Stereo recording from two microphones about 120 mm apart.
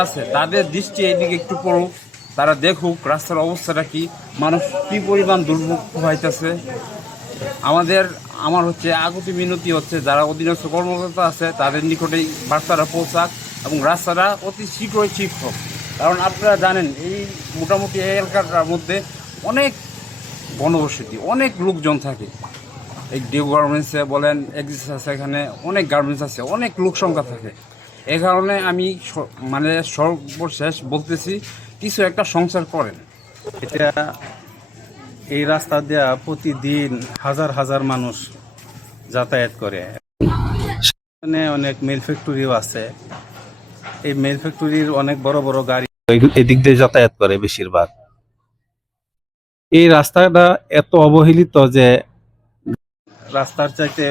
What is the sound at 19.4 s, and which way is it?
Speech, 15° left (ahead or behind).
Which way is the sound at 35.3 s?
20° left (ahead or behind).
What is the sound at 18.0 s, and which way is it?
Speech, 10° left (ahead or behind).